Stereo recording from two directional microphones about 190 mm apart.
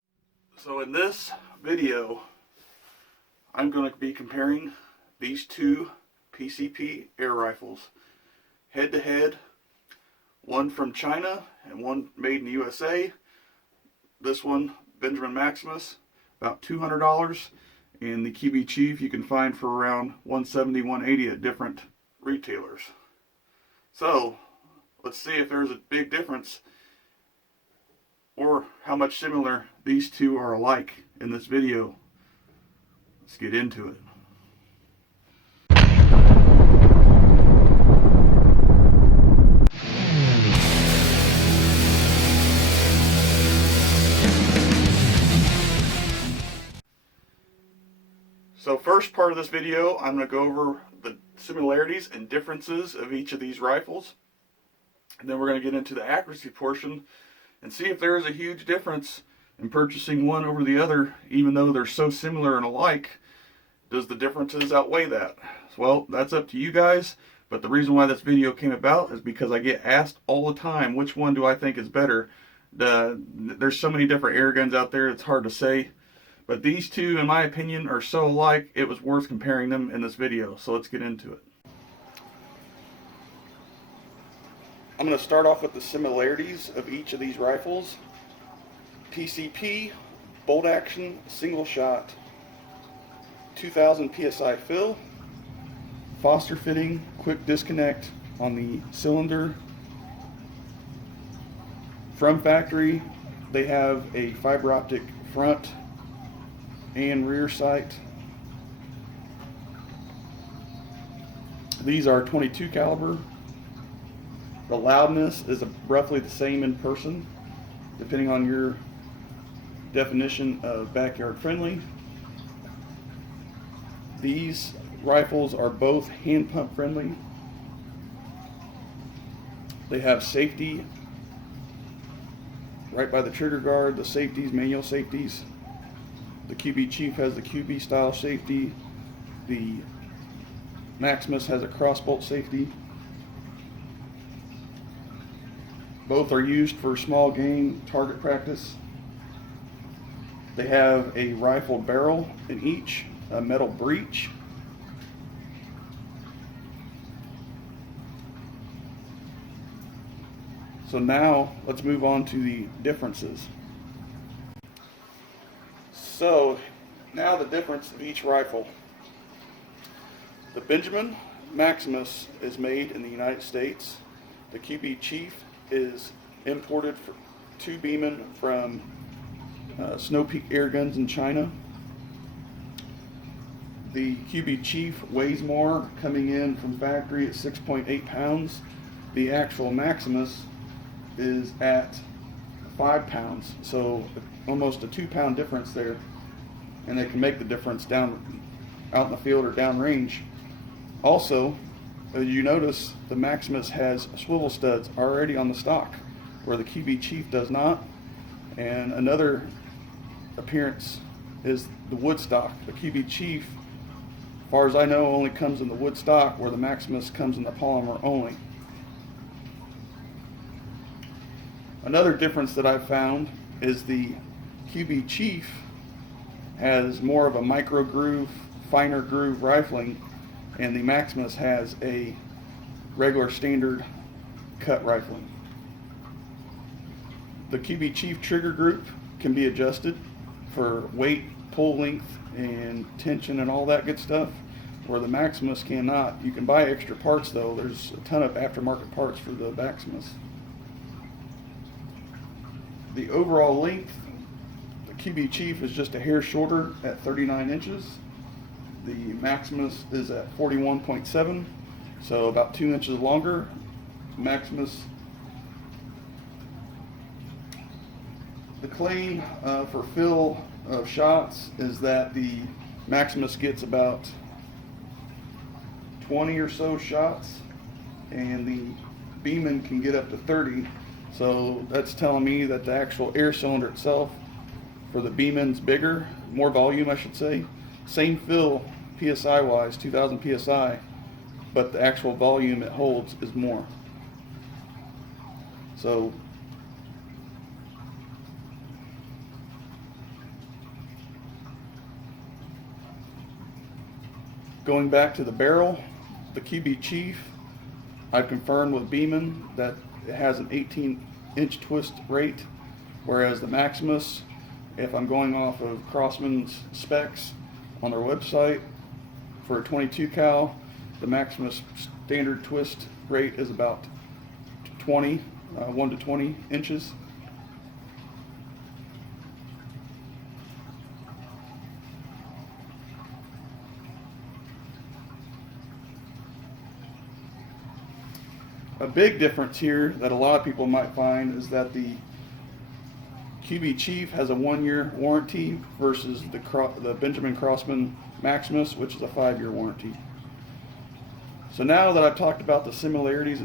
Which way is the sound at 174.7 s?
45° left (ahead or behind).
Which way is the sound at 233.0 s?
50° left (ahead or behind).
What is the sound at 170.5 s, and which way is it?
Speech, 45° left (ahead or behind).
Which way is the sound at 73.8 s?
5° left (ahead or behind).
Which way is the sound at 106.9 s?
50° left (ahead or behind).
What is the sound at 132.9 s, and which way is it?
Speech, 50° left (ahead or behind).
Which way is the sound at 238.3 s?
50° left (ahead or behind).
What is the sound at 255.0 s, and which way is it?
Speech, 45° left (ahead or behind).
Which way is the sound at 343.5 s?
45° left (ahead or behind).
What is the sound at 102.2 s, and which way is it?
Speech, 50° left (ahead or behind).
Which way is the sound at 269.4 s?
55° left (ahead or behind).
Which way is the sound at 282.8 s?
45° left (ahead or behind).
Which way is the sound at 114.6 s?
50° left (ahead or behind).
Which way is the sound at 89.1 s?
50° left (ahead or behind).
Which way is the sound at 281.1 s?
50° left (ahead or behind).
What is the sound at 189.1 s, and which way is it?
Speech, 50° left (ahead or behind).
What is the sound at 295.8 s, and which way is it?
Speech, 50° left (ahead or behind).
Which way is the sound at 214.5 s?
50° left (ahead or behind).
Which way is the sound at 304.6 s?
45° left (ahead or behind).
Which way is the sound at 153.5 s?
50° left (ahead or behind).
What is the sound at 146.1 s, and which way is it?
Speech, 50° left (ahead or behind).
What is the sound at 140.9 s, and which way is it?
Speech, 50° left (ahead or behind).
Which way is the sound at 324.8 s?
50° left (ahead or behind).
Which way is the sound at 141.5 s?
50° left (ahead or behind).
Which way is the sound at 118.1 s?
50° left (ahead or behind).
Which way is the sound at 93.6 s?
50° left (ahead or behind).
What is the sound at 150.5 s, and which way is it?
Speech, 50° left (ahead or behind).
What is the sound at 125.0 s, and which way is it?
Speech, 50° left (ahead or behind).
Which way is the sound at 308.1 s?
50° left (ahead or behind).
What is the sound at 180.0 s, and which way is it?
Speech, 50° left (ahead or behind).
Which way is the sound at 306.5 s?
45° left (ahead or behind).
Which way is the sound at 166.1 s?
45° left (ahead or behind).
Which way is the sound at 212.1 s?
50° left (ahead or behind).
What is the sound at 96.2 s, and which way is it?
Speech, 50° left (ahead or behind).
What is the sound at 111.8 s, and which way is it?
Speech, 50° left (ahead or behind).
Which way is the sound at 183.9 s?
50° left (ahead or behind).